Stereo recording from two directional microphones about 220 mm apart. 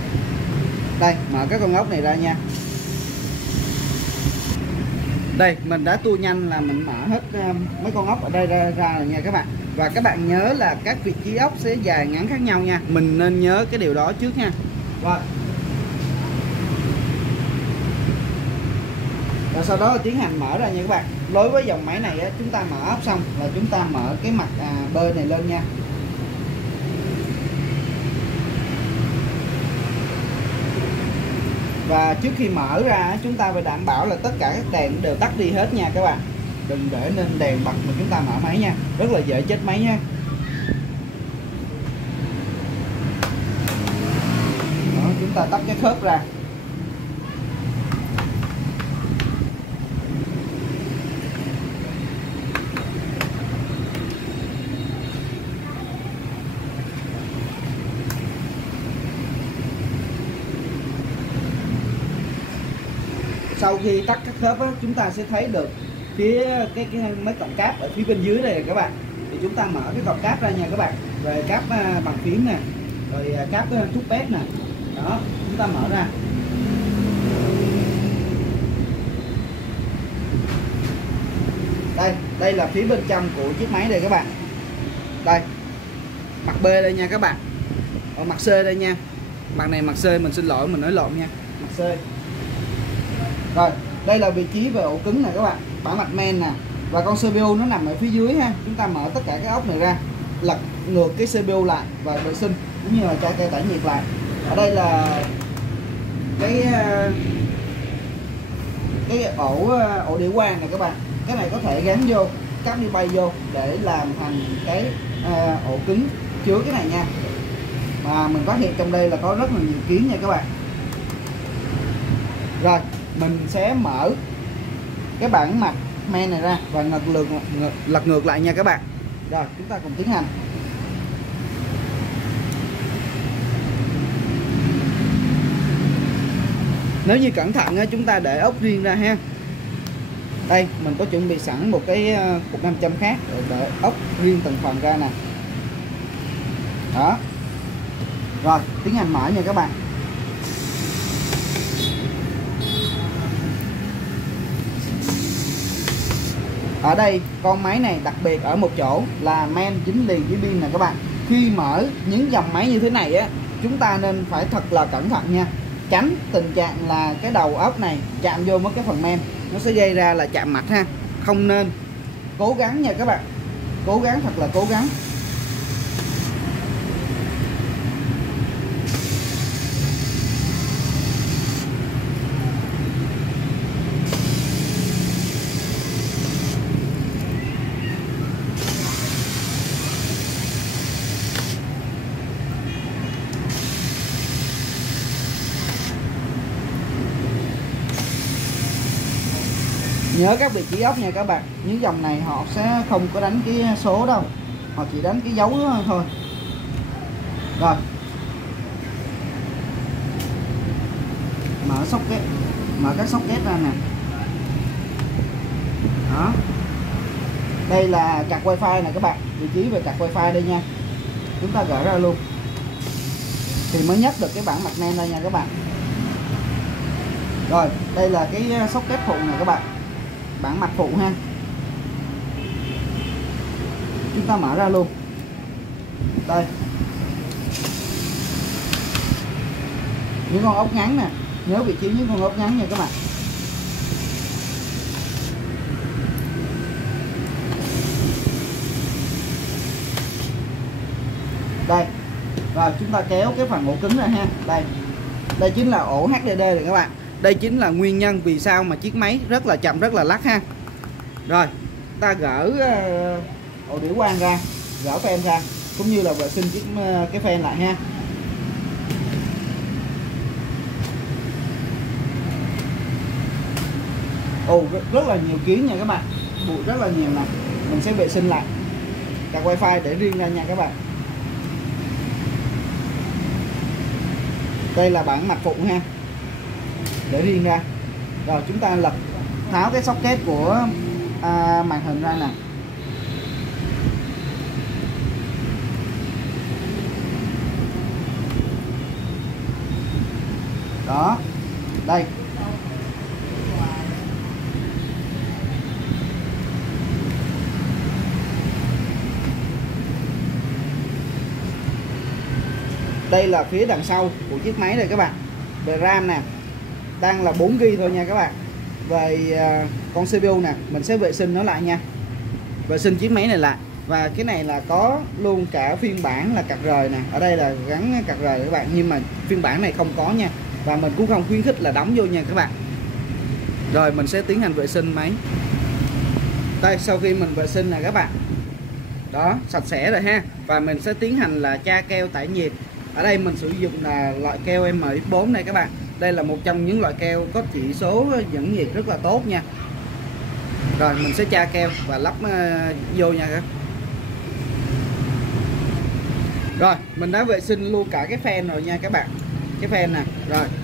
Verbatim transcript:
Đây, mở cái con ốc này ra nha. Đây, mình đã tua nhanh là mình mở hết mấy con ốc ở đây ra, ra rồi nha các bạn. Và các bạn nhớ là các vị trí ốc sẽ dài ngắn khác nhau nha. Mình nên nhớ cái điều đó trước nha. Rồi. Và sau đó là tiến hành mở ra nha các bạn. Đối với dòng máy này á, chúng ta mở ốc xong là chúng ta mở cái mặt à, bơi này lên nha. Và trước khi mở ra chúng ta phải đảm bảo là tất cả các đèn đều tắt đi hết nha các bạn. Đừng để nên đèn bật mà chúng ta mở máy nha, rất là dễ chết máy nha. Đó, chúng ta tắt cái khớp ra. Sau khi tắt các khớp á, chúng ta sẽ thấy được phía cái, cái mấy cọng cáp ở phía bên dưới này các bạn. Thì chúng ta mở cái cọng cáp ra nha các bạn. Về cáp bằng phím nè, rồi cáp thuốc pet nè. Đó, chúng ta mở ra. Đây, đây là phía bên trong của chiếc máy đây các bạn. Đây, mặt B đây nha các bạn. Ở mặt C đây nha. Mặt này mặt C, mình xin lỗi mình nói lộn nha. Mặt C. Rồi, đây là vị trí về ổ cứng này các bạn, bả mạch men nè. Và con xê pê u nó nằm ở phía dưới ha. Chúng ta mở tất cả các ốc này ra, lật ngược cái xê pê u lại và vệ sinh cũng như là cho cây tản nhiệt lại. Ở đây là cái cái ổ ổ đĩa quang này các bạn. Cái này có thể gắn vô, cáp đi bay vô để làm thành cái uh, ổ cứng chứa cái này nha. Mà mình phát hiện trong đây là có rất là nhiều kiến nha các bạn. Rồi, mình sẽ mở cái bảng mặt men này ra và ngật lượt ngược, lật ngược lại nha các bạn. Rồi, chúng ta cùng tiến hành. Nếu như cẩn thận chúng ta để ốc riêng ra ha. Đây, mình có chuẩn bị sẵn một cái cục nam châm khác để ốc riêng từng phần ra nè. Đó. Rồi, tiến hành mở nha các bạn. Ở đây con máy này đặc biệt ở một chỗ là men dính liền với pin nè các bạn. Khi mở những dòng máy như thế này á, chúng ta nên phải thật là cẩn thận nha. Tránh tình trạng là cái đầu ốc này chạm vô mất cái phần men, nó sẽ gây ra là chạm mặt ha. Không nên. Cố gắng nha các bạn. Cố gắng, thật là cố gắng. Nhớ các vị trí ốc nha các bạn, những dòng này họ sẽ không có đánh cái số đâu, họ chỉ đánh cái dấu thôi. Rồi mở socket, mở các socket ra nè. Đó, đây là card wifi này các bạn, vị trí về card wifi đây nha. Chúng ta gỡ ra luôn thì mới nhấc được cái bảng mặt nem đây nha các bạn. Rồi đây là cái socket phụ này các bạn, bảng mặt phụ ha. Chúng ta mở ra luôn. Đây, những con ốc ngắn nè, nhớ vị trí những con ốc ngắn nha các bạn. Đây, rồi chúng ta kéo cái phần ổ cứng ra ha. Đây, đây chính là ổ hát đê đê này các bạn. Đây chính là nguyên nhân vì sao mà chiếc máy rất là chậm, rất là lắc ha. Rồi, ta gỡ uh, ổ đĩa quang ra, gỡ fan ra, cũng như là vệ sinh chiếc uh, cái fan lại ha. Ồ, rất là nhiều kiến nha các bạn, bụi rất là nhiều nè. Mình sẽ vệ sinh lại. Card wifi để riêng ra nha các bạn. Đây là bảng mặt phụ ha, để riêng ra. Rồi chúng ta lật tháo cái socket của à, màn hình ra nè. Đó, đây. Đây là phía đằng sau của chiếc máy này các bạn. Về RAM nè, đang là bốn gi ga bai thôi nha các bạn. Về uh, con xê pê u nè, mình sẽ vệ sinh nó lại nha. Vệ sinh chiếc máy này lại. Và cái này là có luôn cả phiên bản là card rời nè. Ở đây là gắn card rời các bạn, nhưng mà phiên bản này không có nha. Và mình cũng không khuyến khích là đóng vô nha các bạn. Rồi mình sẽ tiến hành vệ sinh máy. Đây, sau khi mình vệ sinh nè các bạn, đó, sạch sẽ rồi ha. Và mình sẽ tiến hành là tra keo tải nhiệt. Ở đây mình sử dụng là loại keo em ích bốn này các bạn. Đây là một trong những loại keo có chỉ số dẫn nhiệt rất là tốt nha. Rồi mình sẽ tra keo và lắp uh, vô nha các. Rồi mình đã vệ sinh luôn cả cái fan rồi nha các bạn. Cái fan nè. Rồi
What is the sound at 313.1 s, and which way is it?
Speech, 35° right (ahead or behind).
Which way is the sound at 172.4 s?
20° right (ahead or behind).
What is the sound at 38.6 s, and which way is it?
A woman's voice, 30° right (ahead or behind).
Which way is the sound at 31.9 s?
30° right (ahead or behind).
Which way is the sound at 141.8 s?
30° right (ahead or behind).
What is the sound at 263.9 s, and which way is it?
Speech, 30° right (ahead or behind).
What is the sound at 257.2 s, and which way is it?
Speech, 50° right (ahead or behind).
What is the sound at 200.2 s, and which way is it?
Sizzle, 30° right (ahead or behind).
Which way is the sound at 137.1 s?
35° right (ahead or behind).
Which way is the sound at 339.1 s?
50° right (ahead or behind).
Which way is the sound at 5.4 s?
50° right (ahead or behind).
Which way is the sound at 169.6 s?
30° right (ahead or behind).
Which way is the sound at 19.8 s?
25° right (ahead or behind).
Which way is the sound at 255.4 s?
25° right (ahead or behind).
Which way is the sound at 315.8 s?
35° right (ahead or behind).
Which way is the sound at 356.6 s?
50° right (ahead or behind).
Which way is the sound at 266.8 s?
30° right (ahead or behind).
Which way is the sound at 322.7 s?
50° right (ahead or behind).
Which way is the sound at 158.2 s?
25° right (ahead or behind).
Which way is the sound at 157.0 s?
20° right (ahead or behind).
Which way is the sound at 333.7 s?
50° right (ahead or behind).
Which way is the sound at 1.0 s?
40° right (ahead or behind).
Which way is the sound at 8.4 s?
40° right (ahead or behind).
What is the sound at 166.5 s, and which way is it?
Speech, 25° right (ahead or behind).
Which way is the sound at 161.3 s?
20° right (ahead or behind).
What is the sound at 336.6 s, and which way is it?
Speech, 50° right (ahead or behind).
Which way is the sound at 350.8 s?
50° right (ahead or behind).